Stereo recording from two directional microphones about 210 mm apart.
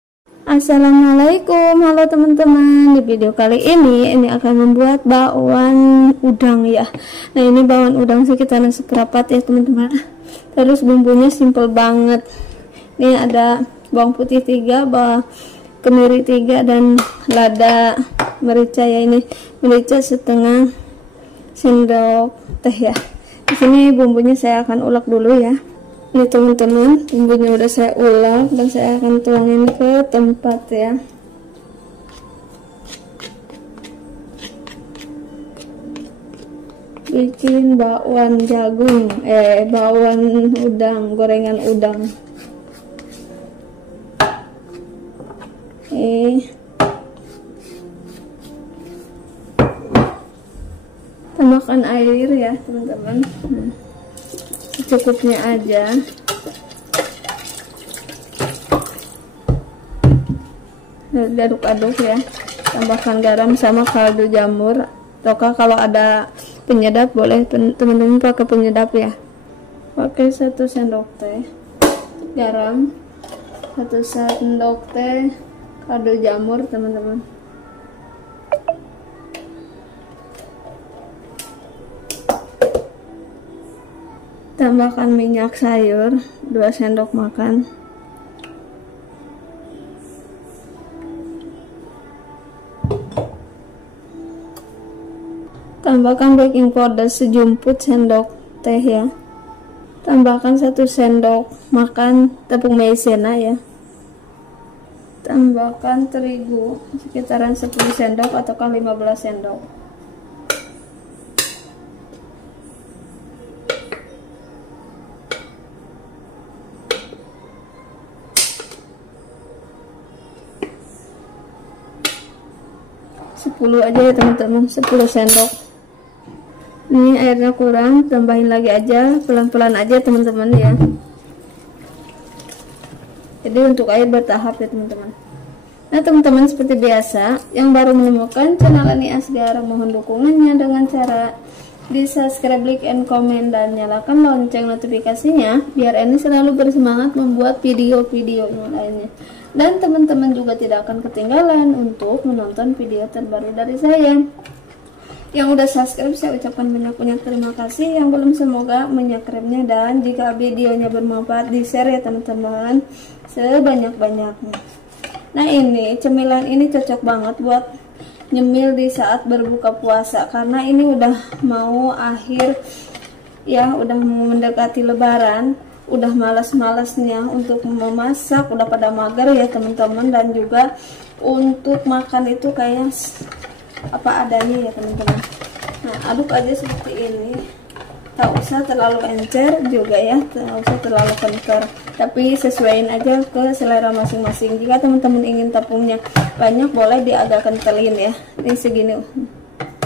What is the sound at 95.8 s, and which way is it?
A woman's voice, 25° left (ahead or behind).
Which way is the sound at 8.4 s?
35° left (ahead or behind).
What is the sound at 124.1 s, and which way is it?
Speech, 35° left (ahead or behind).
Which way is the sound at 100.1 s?
30° left (ahead or behind).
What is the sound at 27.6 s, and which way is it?
A woman's voice, 40° right (ahead or behind).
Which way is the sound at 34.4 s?
10° left (ahead or behind).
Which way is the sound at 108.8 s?
55° left (ahead or behind).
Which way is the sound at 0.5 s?
10° left (ahead or behind).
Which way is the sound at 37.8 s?
35° right (ahead or behind).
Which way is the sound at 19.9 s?
35° left (ahead or behind).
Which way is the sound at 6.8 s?
20° left (ahead or behind).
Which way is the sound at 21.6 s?
25° left (ahead or behind).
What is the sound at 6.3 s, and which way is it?
Speech, 35° left (ahead or behind).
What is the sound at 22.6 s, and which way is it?
Speech, 20° left (ahead or behind).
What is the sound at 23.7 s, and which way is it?
Speech, centre (ahead or behind).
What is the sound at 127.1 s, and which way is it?
A woman's voice, 50° left (ahead or behind).